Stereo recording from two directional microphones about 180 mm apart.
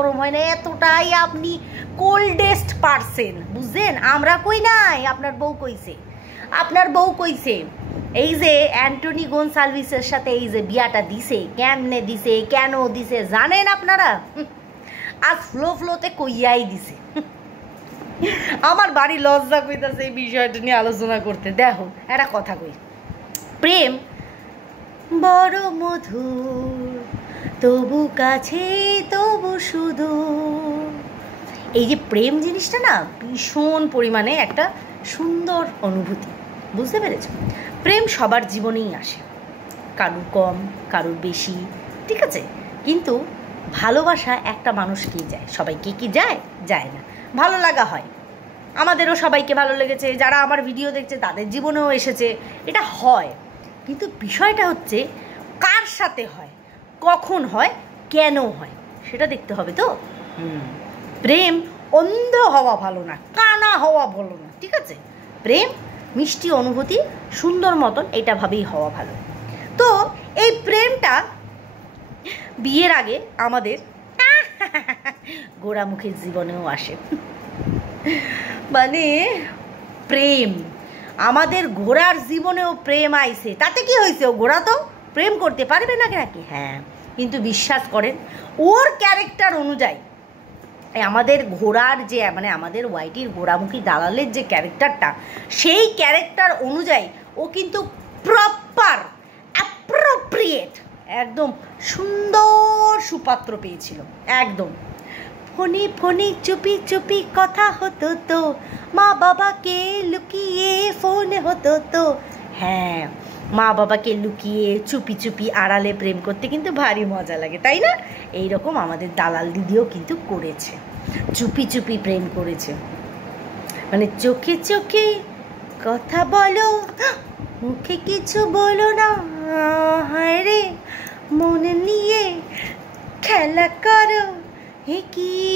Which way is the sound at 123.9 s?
10° left (ahead or behind).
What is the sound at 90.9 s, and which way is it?
A woman's voice, 10° left (ahead or behind).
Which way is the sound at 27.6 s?
10° left (ahead or behind).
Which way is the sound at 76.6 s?
10° left (ahead or behind).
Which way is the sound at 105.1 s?
15° left (ahead or behind).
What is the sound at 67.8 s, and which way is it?
A man's voice, 10° left (ahead or behind).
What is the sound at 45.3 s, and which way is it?
A woman's voice, 10° left (ahead or behind).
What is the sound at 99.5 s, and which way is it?
Dog, 15° left (ahead or behind).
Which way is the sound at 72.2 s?
10° left (ahead or behind).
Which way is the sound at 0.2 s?
15° left (ahead or behind).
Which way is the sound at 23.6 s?
10° left (ahead or behind).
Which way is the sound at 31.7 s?
10° left (ahead or behind).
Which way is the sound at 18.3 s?
5° left (ahead or behind).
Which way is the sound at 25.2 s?
15° left (ahead or behind).